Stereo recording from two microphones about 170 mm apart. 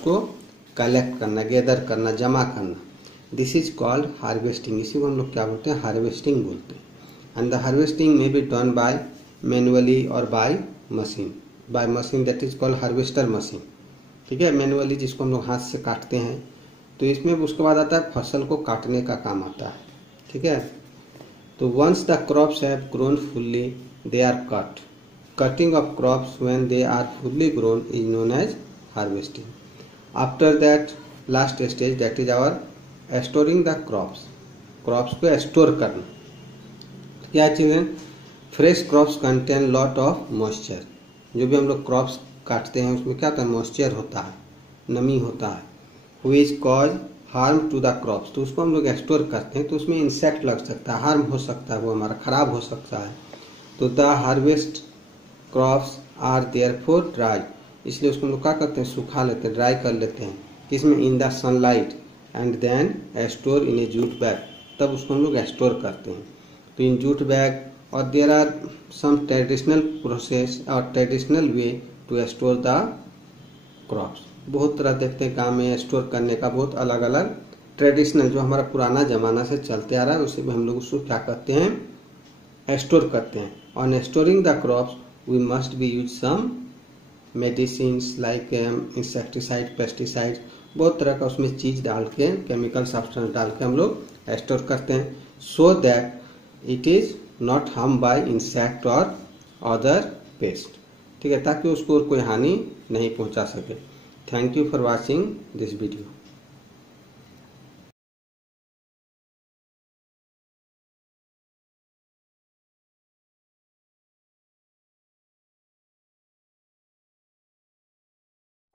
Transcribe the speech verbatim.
को कलेक्ट करना, गैदर करना, जमा करना, दिस इज कॉल्ड हार्वेस्टिंग। इसी को हम लोग क्या बोलते हैं, हार्वेस्टिंग बोलते हैं। And the harvesting may be done by manually और by machine. By machine that is called harvester machine, ठीक है। मैनुअली जिसको हम लोग हाथ से काटते हैं, तो इसमें उसके बाद आता है फसल को काटने का काम आता है, ठीक है। तो once the crops have grown fully they are cut. Cutting of crops when they are fully grown is known as harvesting. After that last stage that is our storing the crops. Crops को store करना। क्या चीज़ है, fresh crops contain lot of moisture. जो भी हम लोग crops काटते हैं उसमें क्या होता है, मॉइस्चर होता है, नमी होता है, which cause harm to the crops. तो उसको हम लोग स्टोर करते हैं, तो उसमें इंसेक्ट लग सकता है, हार्म हो सकता है, वो हमारा खराब हो सकता है। तो the harvest crops are therefore dry. इसलिए उसको हम लोग क्या करते हैं, सुखा लेते हैं, ड्राई कर लेते हैं, किसमें, in the sunlight, and then store in A jute bag. तब उसको हम लोग स्टोर करते हैं, तो इन जूट बैग। और there are some traditional process और traditional way to store the crops. बहुत तरह देखते हैं काम में स्टोर करने का, बहुत अलग अलग ट्रेडिशनल जो हमारा पुराना जमाना से चलते आ रहा है, उसी में हम लोग उसको क्या करते हैं, स्टोर करते हैं। On storing the crops we must be use some medicines like insecticide, pesticide, बहुत तरह का उसमें चीज डाल के, केमिकल सब्सटेंस डाल के हम लोग स्टोर करते हैं, so that it is not harm bye insect और अदर पेस्ट, ठीक है, ताकि उसको कोई हानि नहीं पहुंचा सके। Thank you for watching this video.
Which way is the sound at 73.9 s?
40° right (ahead or behind).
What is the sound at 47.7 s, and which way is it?
Speech, 40° right (ahead or behind).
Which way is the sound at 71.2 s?
35° right (ahead or behind).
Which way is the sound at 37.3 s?
35° right (ahead or behind).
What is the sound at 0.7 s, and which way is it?
Speech, 30° right (ahead or behind).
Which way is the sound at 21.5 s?
40° right (ahead or behind).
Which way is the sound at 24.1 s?
35° right (ahead or behind).